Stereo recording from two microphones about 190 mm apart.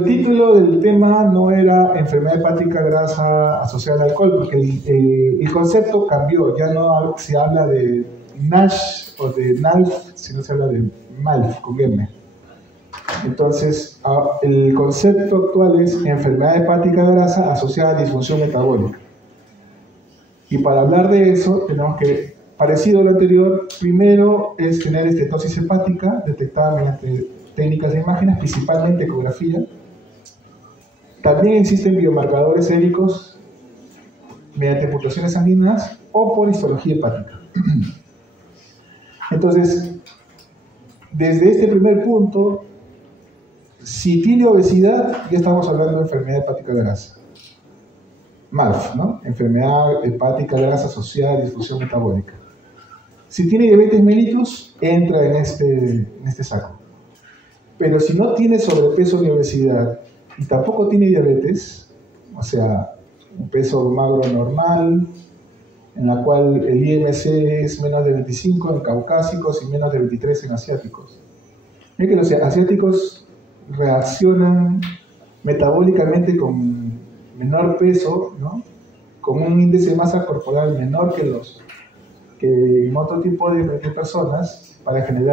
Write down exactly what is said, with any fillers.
El título del tema no era enfermedad hepática grasa asociada al alcohol, porque el, eh, el concepto cambió. Ya no se habla de NASH o de NALF, sino se habla de MALF con M. Entonces, el concepto actual es enfermedad hepática grasa asociada a disfunción metabólica. Y para hablar de eso, tenemos que, parecido a lo anterior, primero es tener estenosis hepática detectada mediante técnicas de imágenes, principalmente ecografía. También existen biomarcadores séricos mediante puntuaciones sanguíneas o por histología hepática. Entonces, desde este primer punto, si tiene obesidad, ya estamos hablando de enfermedad hepática grasa. MALF, ¿no? Enfermedad hepática grasa asociada a disfunción metabólica. Si tiene diabetes mellitus, entra en este, en este saco. Pero si no tiene sobrepeso ni obesidad y tampoco tiene diabetes, o sea, un peso magro normal, en la cual el I M C es menos de veinticinco en caucásicos y menos de veintitrés en asiáticos. Miren que los asiáticos reaccionan metabólicamente con menor peso, ¿no? Con un índice de masa corporal menor que los que en otro tipo de, de personas para generar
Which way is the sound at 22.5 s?
35° right (ahead or behind).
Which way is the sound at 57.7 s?
35° right (ahead or behind).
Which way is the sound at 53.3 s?
35° right (ahead or behind).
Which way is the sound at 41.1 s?
35° right (ahead or behind).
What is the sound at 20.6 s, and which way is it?
A man's voice, 35° right (ahead or behind).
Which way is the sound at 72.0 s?
40° right (ahead or behind).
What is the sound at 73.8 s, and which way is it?
Speech, 35° right (ahead or behind).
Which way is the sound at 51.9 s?
30° right (ahead or behind).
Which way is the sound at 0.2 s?
35° right (ahead or behind).